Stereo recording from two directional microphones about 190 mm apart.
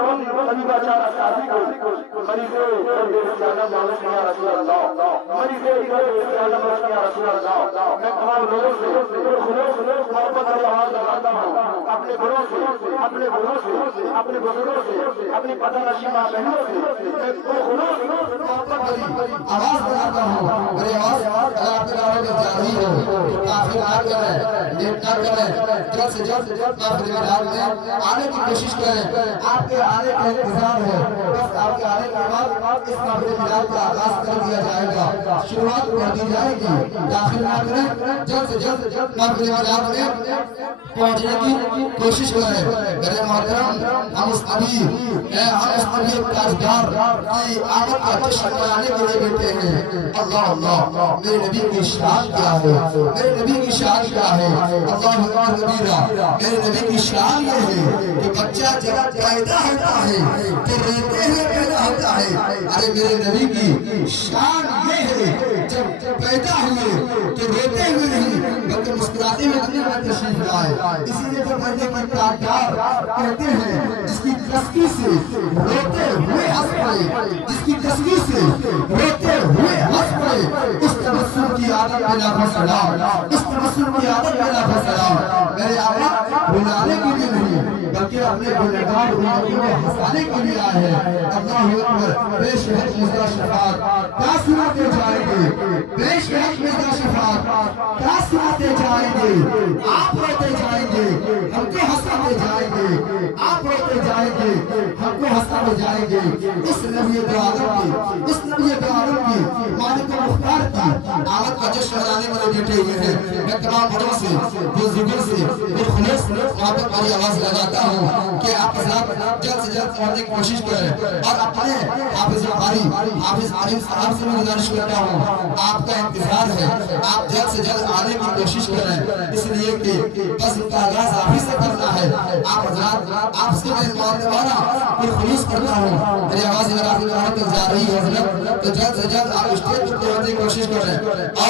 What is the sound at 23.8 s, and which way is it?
Speech, 25° right (ahead or behind).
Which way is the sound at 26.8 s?
25° right (ahead or behind).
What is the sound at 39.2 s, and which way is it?
Speech, 25° right (ahead or behind).